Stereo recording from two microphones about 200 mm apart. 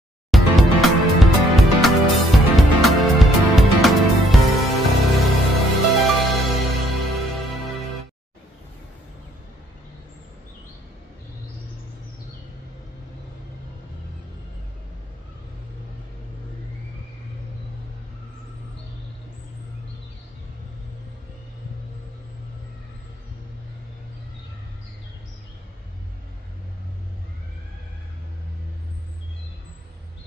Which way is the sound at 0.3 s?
Centre (ahead or behind).